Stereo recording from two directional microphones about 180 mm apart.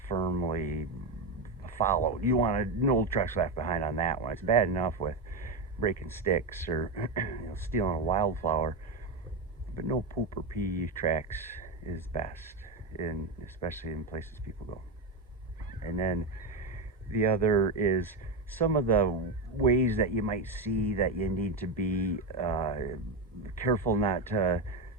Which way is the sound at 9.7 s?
40° left (ahead or behind).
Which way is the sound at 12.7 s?
40° left (ahead or behind).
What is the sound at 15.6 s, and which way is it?
Fowl, 45° left (ahead or behind).